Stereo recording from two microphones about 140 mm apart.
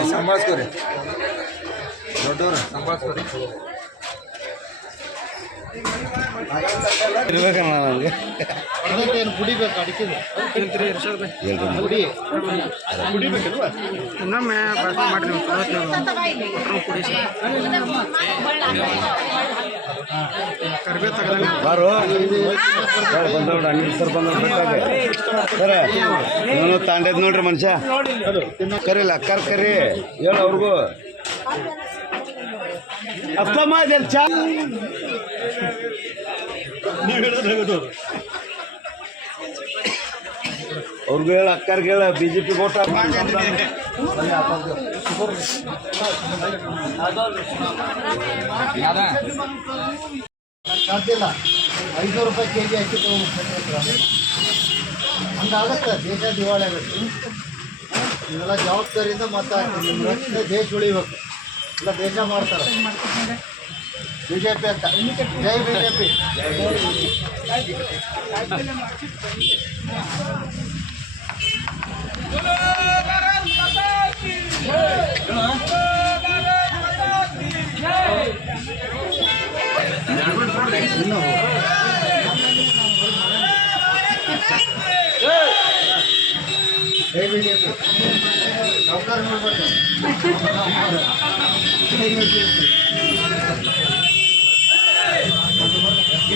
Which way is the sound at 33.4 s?
60° right (ahead or behind).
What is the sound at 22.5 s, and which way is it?
Speech, 15° right (ahead or behind).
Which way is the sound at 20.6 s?
45° right (ahead or behind).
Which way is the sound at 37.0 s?
50° right (ahead or behind).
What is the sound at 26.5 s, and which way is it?
A man's voice, 90° right.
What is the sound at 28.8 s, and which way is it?
A man's voice, 90° right.